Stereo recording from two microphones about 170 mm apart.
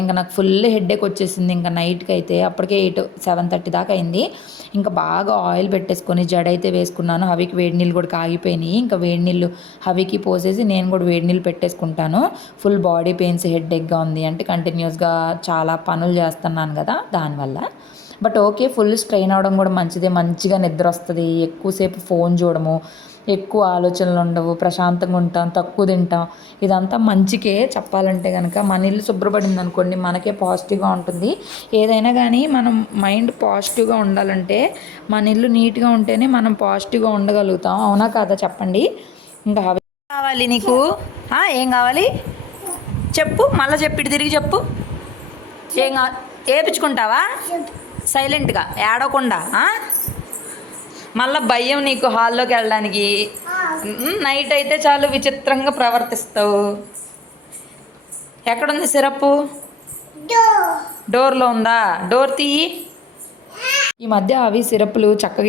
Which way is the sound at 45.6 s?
15° left (ahead or behind).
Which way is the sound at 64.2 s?
35° left (ahead or behind).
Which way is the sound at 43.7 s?
5° right (ahead or behind).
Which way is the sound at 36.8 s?
45° left (ahead or behind).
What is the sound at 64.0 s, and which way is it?
A child's voice, 25° left (ahead or behind).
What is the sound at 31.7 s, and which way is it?
A woman's voice, 40° left (ahead or behind).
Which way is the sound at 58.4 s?
5° left (ahead or behind).